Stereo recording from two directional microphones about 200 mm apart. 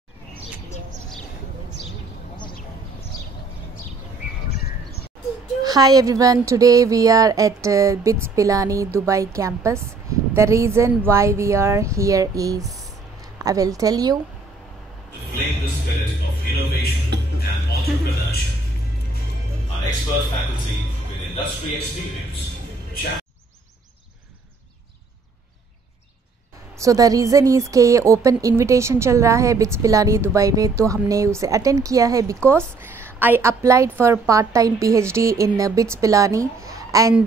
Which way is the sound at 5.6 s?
20° right (ahead or behind).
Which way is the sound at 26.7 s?
15° right (ahead or behind).